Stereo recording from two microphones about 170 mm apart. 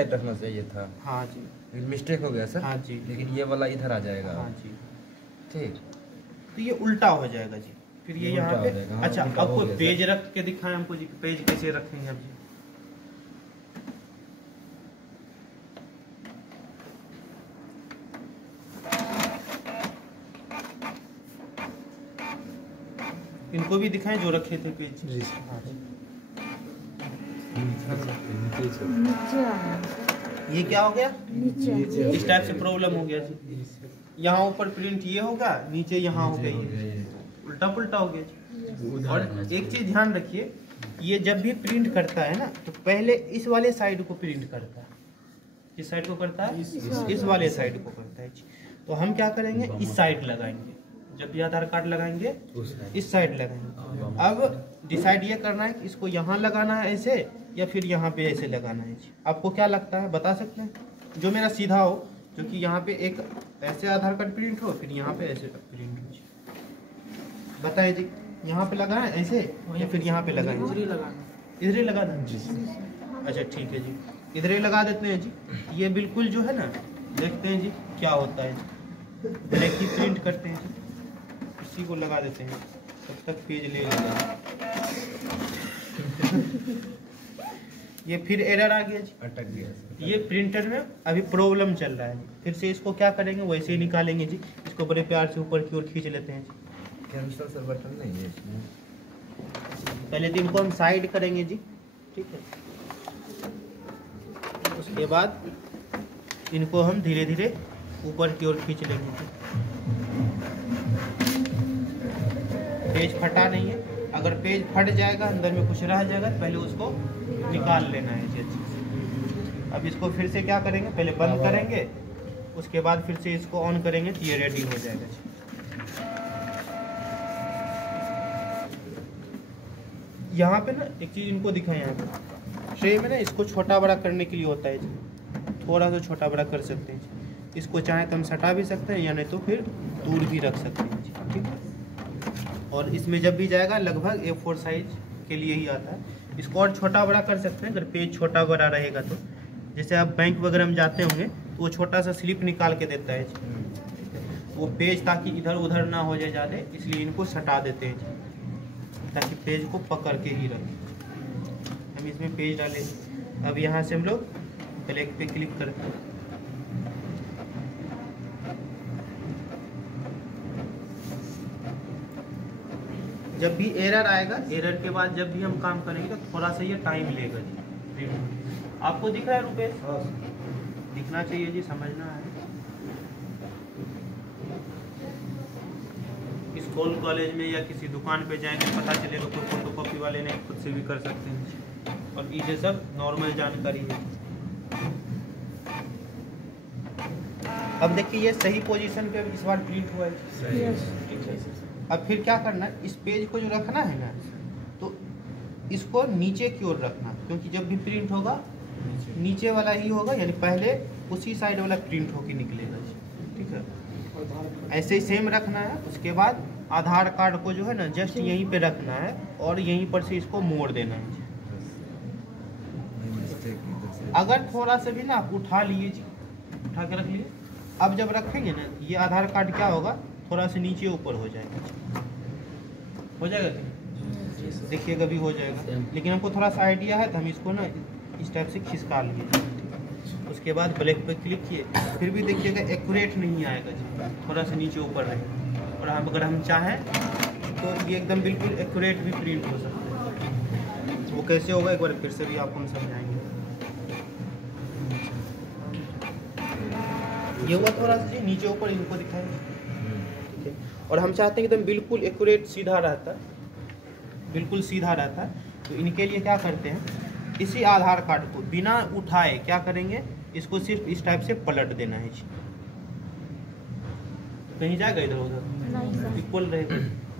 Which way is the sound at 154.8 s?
70° right (ahead or behind).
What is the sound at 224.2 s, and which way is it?
Speech, 35° right (ahead or behind).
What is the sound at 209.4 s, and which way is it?
A woman's voice, 25° right (ahead or behind).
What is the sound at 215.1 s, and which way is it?
A woman's voice, 55° right (ahead or behind).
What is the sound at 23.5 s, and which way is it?
Speech, 65° right (ahead or behind).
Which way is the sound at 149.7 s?
55° right (ahead or behind).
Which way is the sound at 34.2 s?
30° right (ahead or behind).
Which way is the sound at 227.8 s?
45° right (ahead or behind).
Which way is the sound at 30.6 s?
50° right (ahead or behind).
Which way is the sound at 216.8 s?
50° right (ahead or behind).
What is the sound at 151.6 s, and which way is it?
A man's voice, 80° right.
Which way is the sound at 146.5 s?
20° right (ahead or behind).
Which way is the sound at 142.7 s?
90° right.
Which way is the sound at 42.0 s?
50° right (ahead or behind).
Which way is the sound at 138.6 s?
80° right.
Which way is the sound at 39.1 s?
15° right (ahead or behind).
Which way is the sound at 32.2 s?
50° right (ahead or behind).